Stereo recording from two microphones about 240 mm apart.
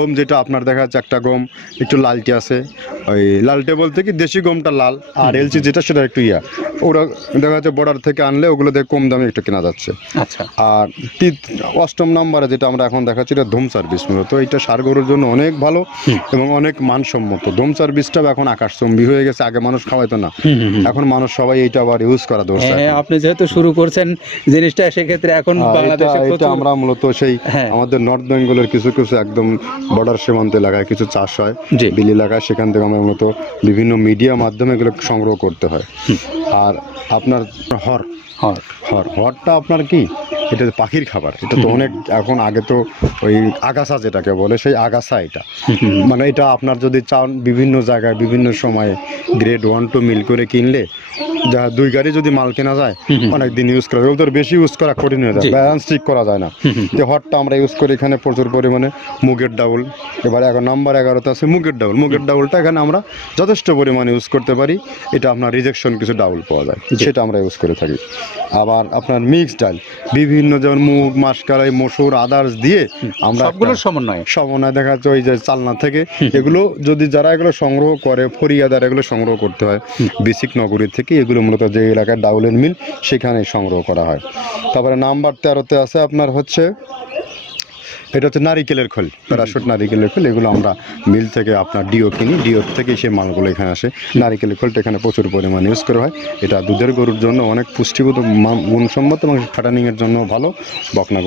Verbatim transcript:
গম যেটা আপনার দেখা যাচ্ছে একটা গম একটু লালটে আছে, ওই লালটে বলতে কি দেশি গমটা লাল, আর এলচি যেটা সেটা একটু ইয়া, ওরা দেখা যাচ্ছে বর্ডার থেকে আনলে ওগুলো দিয়ে কম দামে একটু কেনা যাচ্ছে। আচ্ছা, আর অষ্টম নম্বরে যেটা আমরা এখন দেখাচ্ছি এটা ধুম সার্ভিস, মূলত এটা ষাঁড় গরুর জন্য অনেক ভালো এবং অনেক মানসম্মত। ধুম সার্ভিসটাও এখন আকাশচুম্বী হয়ে গেছে, আগে মানুষ খাওয়াইতো না, এখন মানুষ সবাই এইটা আবার ইউজ করা দরকার। হ্যাঁ, আপনি যেহেতু শুরু করছেন জিনিসটা, সেক্ষেত্রে এখন বাংলাদেশে এটা আমরা মূলত সেই আমাদের নর্থ বেঙ্গলের কিছু কিছু একদম বর্ডার সীমান্ত এলাকায় কিছু চাষ হয়, বিল এলাকায়, সেখান থেকে আমরা মূলত বিভিন্ন মিডিয়া মাধ্যমে এগুলো সংগ্রহ করতে হয়। আর আপনার হর হর হর হরটা আপনার কি, এটা পাখির খাবার। এটা তো অনেক এখন, আগে তো ওই আগাছা যেটাকে বলে সেই আগাছা, এটা মানে এটা আপনার যদি চান বিভিন্ন জায়গায় বিভিন্ন সময়ে গ্রেড ওয়ান টু মিল করে কিনলে যা দুই গাড়ি যদি মাল কেনা যায় অনেক দিন ইউজ করা যায়, ওদের বেশি ইউজ করা কঠিন হয়ে যায়, ব্যালেন্স ঠিক করা যায় না। যে হটটা আমরা ইউজ করি এখানে প্রচুর পরিমাণে মুগের ডাউল, এবার এখন নাম্বার এগারোতে আছে মুগের ডাউল। মুগের ডাউলটা এখানে আমরা যথেষ্ট পরিমাণে ইউজ করতে পারি, এটা আপনার রিজেকশন কিছু ডাউল পাওয়া যায়, সেটা আমরা ইউজ করে থাকি। আবার আপনার মিক্সড ডাল বিভিন্ন, যেমন মুগ, মাসকলাই, মসুর, আদার্স দিয়ে আমরা সবগুলোর সমন্বয় সমন্বয় দেখা যাচ্ছে ওই যে চালনা থেকে, এগুলো যদি যারা এগুলো সংগ্রহ করে ফরিয়াদার এগুলো সংগ্রহ করতে হয় বেসিক নগরী থেকে, এগুলো মূলত যে এলাকার ডাউলের মিল সেখানে সংগ্রহ করা হয়। তারপরে নাম্বার তেরোতে আছে আপনার হচ্ছে এটা হচ্ছে নারিকেলের খোল, প্যারাশুট নারিকেলের খোল, এগুলো আমরা মিল থেকে আপনার ডিও কিনি, ডিওর থেকে সেই মালগুলো এখানে আসে। নারিকেলের খোলটা এখানে প্রচুর পরিমাণে ইউজ করা হয়, এটা দুধের গরুর জন্য অনেক পুষ্টিগত গুণসম্মত এবং ফ্যাটানিংয়ের জন্য ভালো, বকনা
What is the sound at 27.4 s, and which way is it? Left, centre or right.
Speech, left.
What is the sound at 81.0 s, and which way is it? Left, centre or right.
Speech, left.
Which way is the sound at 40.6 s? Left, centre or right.
Left.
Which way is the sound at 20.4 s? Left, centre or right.
Left.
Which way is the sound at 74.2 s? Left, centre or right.
Left.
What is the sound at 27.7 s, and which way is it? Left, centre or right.
A man's voice, left.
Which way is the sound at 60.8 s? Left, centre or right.
Left.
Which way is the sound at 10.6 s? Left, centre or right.
Left.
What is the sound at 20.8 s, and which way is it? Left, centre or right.
A man's voice, left.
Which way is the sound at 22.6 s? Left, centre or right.
Left.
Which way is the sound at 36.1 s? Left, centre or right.
Left.